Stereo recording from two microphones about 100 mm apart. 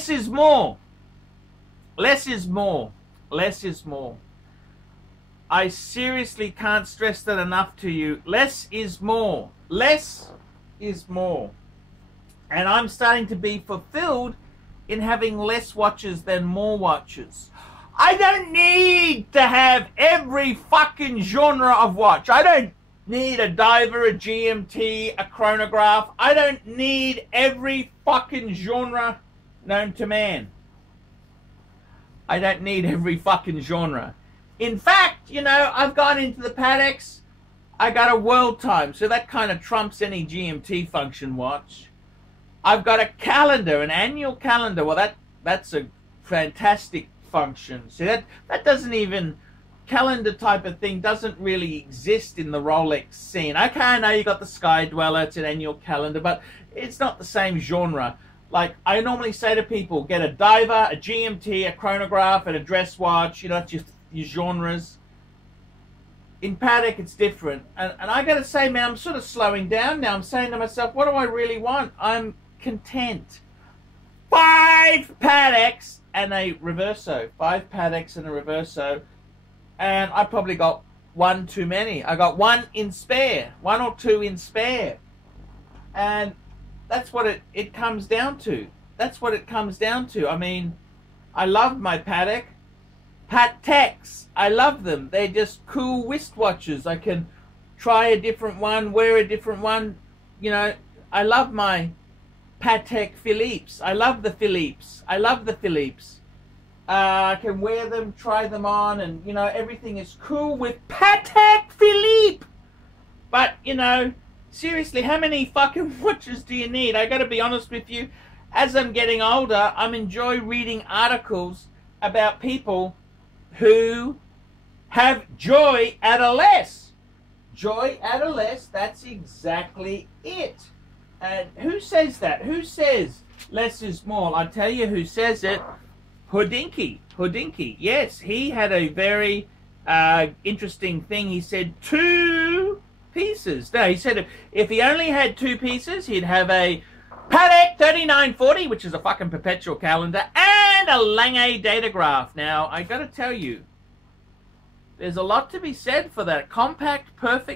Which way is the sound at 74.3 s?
20° left (ahead or behind).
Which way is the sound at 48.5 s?
10° left (ahead or behind).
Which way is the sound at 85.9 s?
5° left (ahead or behind).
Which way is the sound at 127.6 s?
Centre (ahead or behind).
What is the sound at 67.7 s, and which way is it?
Speech, 15° left (ahead or behind).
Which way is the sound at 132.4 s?
50° right (ahead or behind).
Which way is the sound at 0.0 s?
10° right (ahead or behind).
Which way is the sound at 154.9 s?
5° right (ahead or behind).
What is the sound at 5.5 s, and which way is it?
Speech, 15° right (ahead or behind).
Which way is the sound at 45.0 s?
10° left (ahead or behind).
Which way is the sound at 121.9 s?
5° left (ahead or behind).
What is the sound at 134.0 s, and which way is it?
Speech, 50° right (ahead or behind).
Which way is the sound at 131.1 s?
Centre (ahead or behind).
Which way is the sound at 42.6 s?
5° left (ahead or behind).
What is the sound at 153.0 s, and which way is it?
Speech, 15° right (ahead or behind).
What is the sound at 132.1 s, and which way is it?
A woman's voice, 20° right (ahead or behind).